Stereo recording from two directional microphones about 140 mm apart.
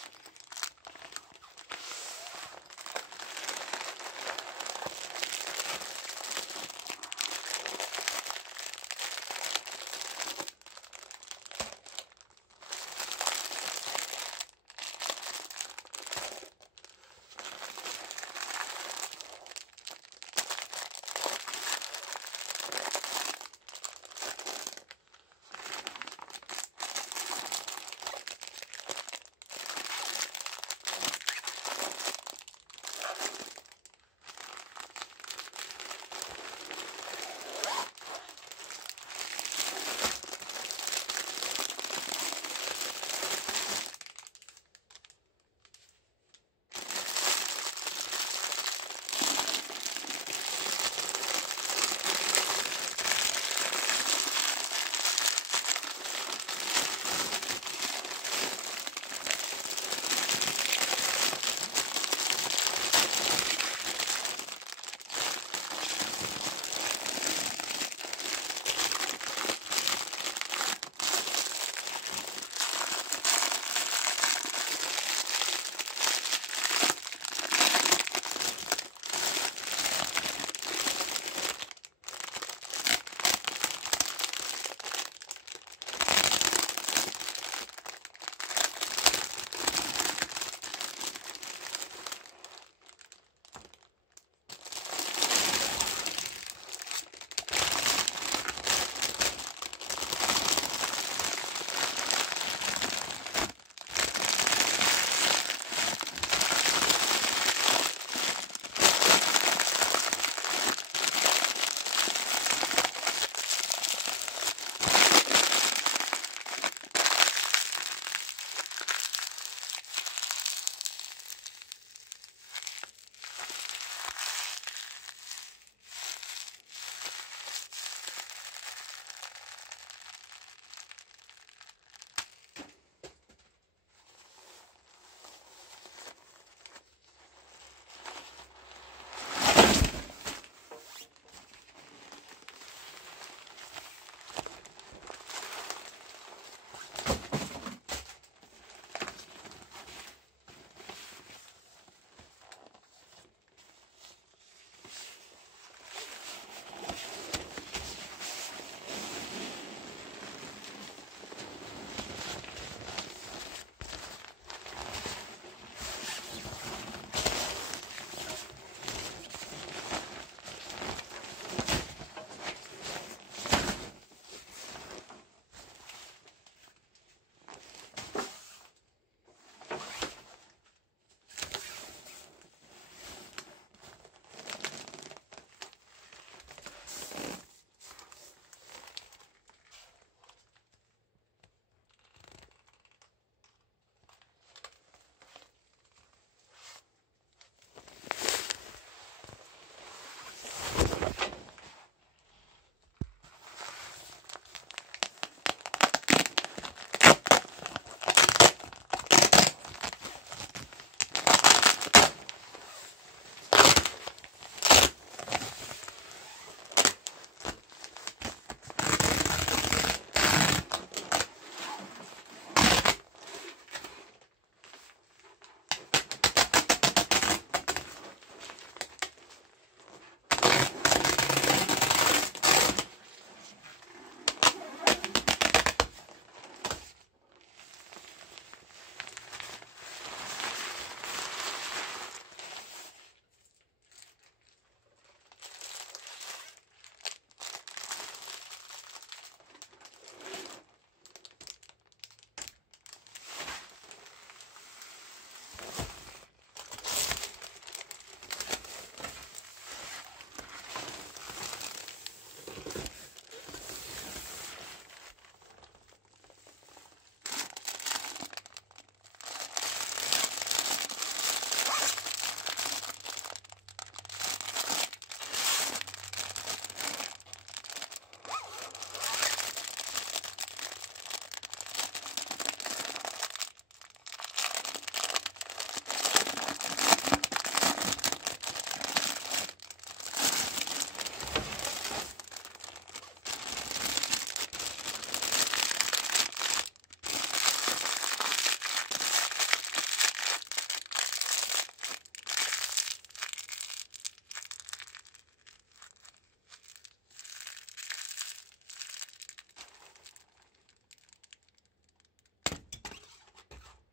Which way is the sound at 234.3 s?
25° left (ahead or behind).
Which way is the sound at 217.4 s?
20° left (ahead or behind).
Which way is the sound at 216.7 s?
15° left (ahead or behind).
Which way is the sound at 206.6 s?
5° left (ahead or behind).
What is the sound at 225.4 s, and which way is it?
Music, 5° right (ahead or behind).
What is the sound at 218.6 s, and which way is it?
Shuffling cards, 15° left (ahead or behind).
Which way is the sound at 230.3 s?
10° left (ahead or behind).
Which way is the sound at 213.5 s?
40° left (ahead or behind).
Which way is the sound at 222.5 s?
5° left (ahead or behind).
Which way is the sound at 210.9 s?
15° left (ahead or behind).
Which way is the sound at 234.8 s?
10° left (ahead or behind).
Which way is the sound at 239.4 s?
10° left (ahead or behind).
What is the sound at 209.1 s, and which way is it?
Crushing, 45° left (ahead or behind).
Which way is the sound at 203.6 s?
25° right (ahead or behind).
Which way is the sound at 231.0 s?
25° left (ahead or behind).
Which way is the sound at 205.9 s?
10° left (ahead or behind).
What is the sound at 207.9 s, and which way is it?
Tearing, 25° left (ahead or behind).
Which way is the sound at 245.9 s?
25° left (ahead or behind).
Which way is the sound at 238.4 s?
45° right (ahead or behind).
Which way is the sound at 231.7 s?
45° left (ahead or behind).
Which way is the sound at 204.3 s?
10° right (ahead or behind).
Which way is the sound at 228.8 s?
20° left (ahead or behind).